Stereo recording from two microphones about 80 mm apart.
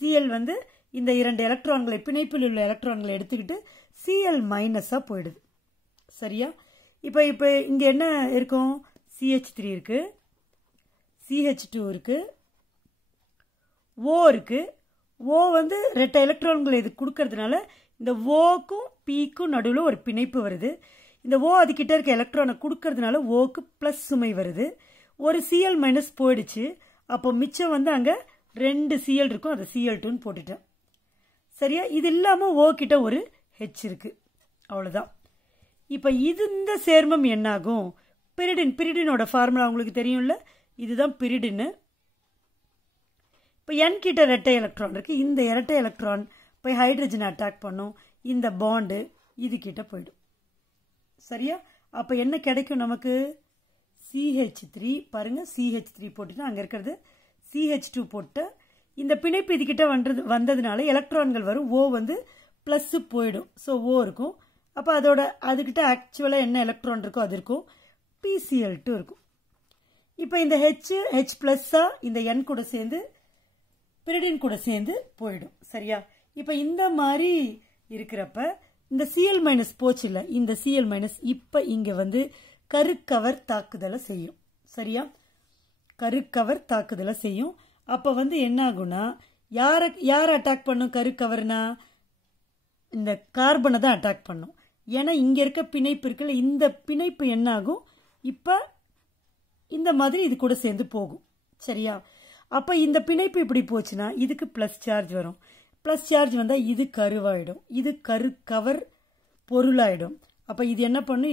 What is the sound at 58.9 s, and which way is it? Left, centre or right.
Speech, left.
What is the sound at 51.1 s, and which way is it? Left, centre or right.
Speech, left.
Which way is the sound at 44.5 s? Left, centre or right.
Left.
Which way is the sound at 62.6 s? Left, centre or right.
Left.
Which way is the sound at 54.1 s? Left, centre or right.
Left.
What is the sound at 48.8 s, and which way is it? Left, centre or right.
Speech, left.